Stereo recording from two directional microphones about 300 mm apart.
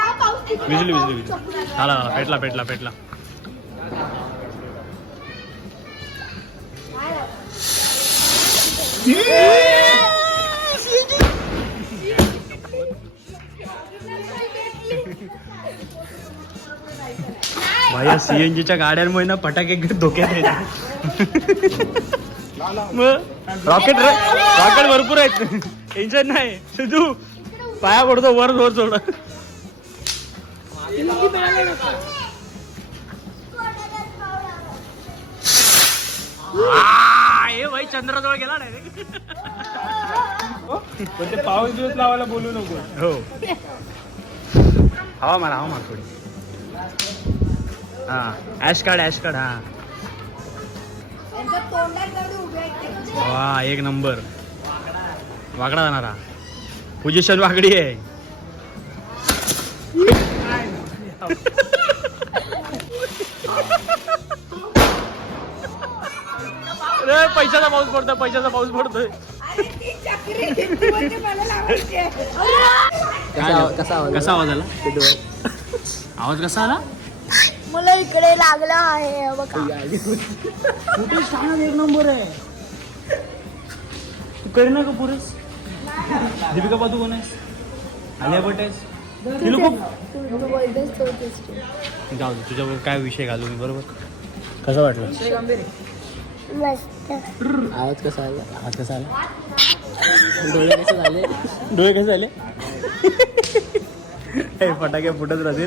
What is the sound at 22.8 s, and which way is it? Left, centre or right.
A man's voice, centre.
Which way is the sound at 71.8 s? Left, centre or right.
Left.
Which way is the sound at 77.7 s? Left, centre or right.
Left.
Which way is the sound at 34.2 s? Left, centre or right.
Centre.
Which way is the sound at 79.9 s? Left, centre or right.
Centre.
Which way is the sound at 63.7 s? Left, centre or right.
Centre.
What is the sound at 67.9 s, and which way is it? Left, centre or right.
Speech, centre.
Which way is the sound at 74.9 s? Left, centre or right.
Centre.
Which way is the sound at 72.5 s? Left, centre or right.
Centre.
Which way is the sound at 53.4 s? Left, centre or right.
Centre.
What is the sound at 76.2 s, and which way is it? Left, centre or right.
Speech, centre.